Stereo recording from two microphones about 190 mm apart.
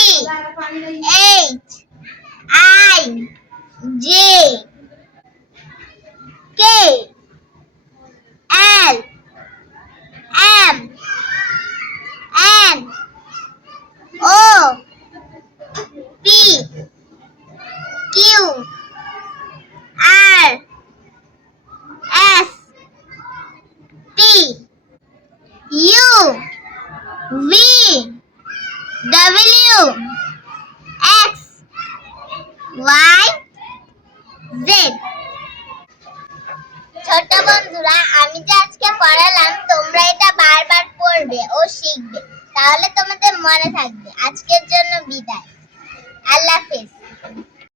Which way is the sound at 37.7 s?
20° right (ahead or behind).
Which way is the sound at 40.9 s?
15° right (ahead or behind).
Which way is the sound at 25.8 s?
15° right (ahead or behind).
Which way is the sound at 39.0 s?
15° right (ahead or behind).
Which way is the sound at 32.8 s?
Centre (ahead or behind).